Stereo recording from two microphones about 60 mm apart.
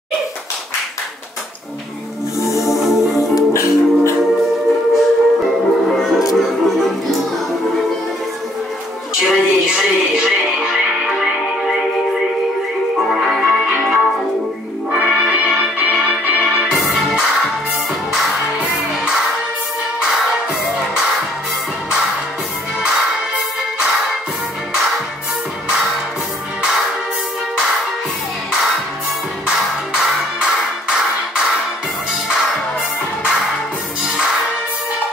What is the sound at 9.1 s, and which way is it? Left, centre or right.
Speech, centre.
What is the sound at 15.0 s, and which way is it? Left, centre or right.
Music, right.